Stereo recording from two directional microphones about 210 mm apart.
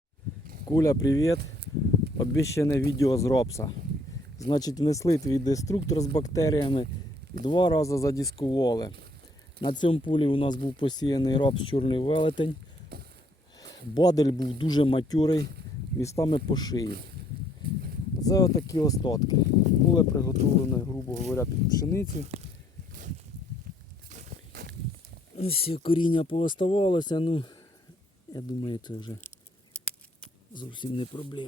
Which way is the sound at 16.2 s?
20° left (ahead or behind).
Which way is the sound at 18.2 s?
15° left (ahead or behind).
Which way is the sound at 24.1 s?
45° right (ahead or behind).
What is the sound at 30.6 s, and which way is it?
Speech, 20° left (ahead or behind).